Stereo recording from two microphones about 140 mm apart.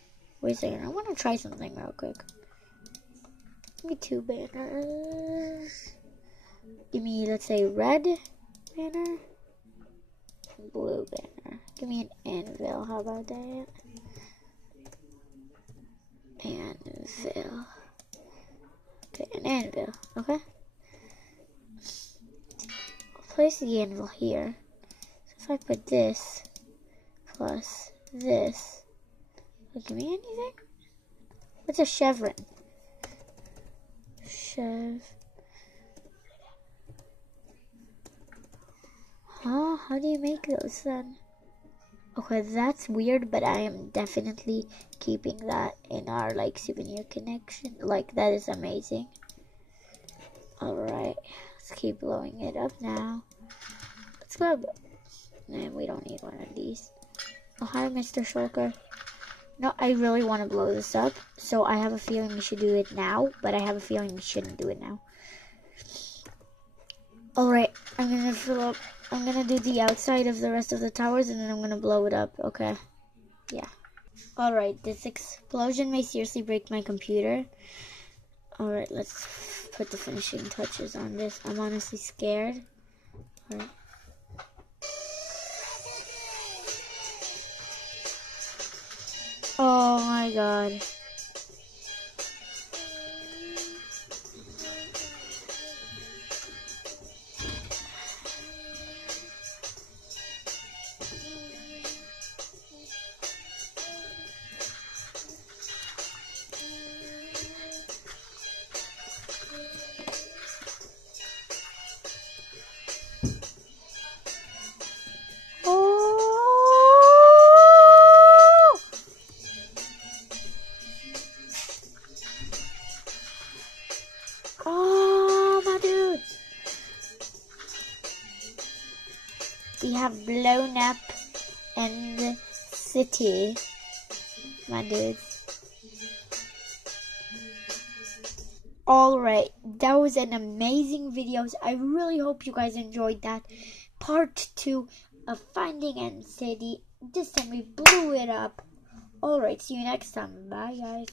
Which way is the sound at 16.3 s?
15° right (ahead or behind).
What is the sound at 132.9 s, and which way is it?
Speech, 25° right (ahead or behind).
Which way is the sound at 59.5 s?
15° right (ahead or behind).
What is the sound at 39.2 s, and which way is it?
Speech, 20° right (ahead or behind).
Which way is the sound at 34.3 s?
20° right (ahead or behind).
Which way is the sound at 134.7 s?
20° right (ahead or behind).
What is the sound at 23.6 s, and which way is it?
Speech, 10° right (ahead or behind).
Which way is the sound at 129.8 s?
15° right (ahead or behind).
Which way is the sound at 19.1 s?
10° right (ahead or behind).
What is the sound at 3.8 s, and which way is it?
Speech, 15° right (ahead or behind).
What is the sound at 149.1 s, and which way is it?
A woman's voice, 20° right (ahead or behind).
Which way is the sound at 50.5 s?
15° right (ahead or behind).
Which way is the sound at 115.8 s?
25° right (ahead or behind).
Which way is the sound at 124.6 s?
20° right (ahead or behind).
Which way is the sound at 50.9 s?
15° right (ahead or behind).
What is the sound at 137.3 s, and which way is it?
Music, 45° left (ahead or behind).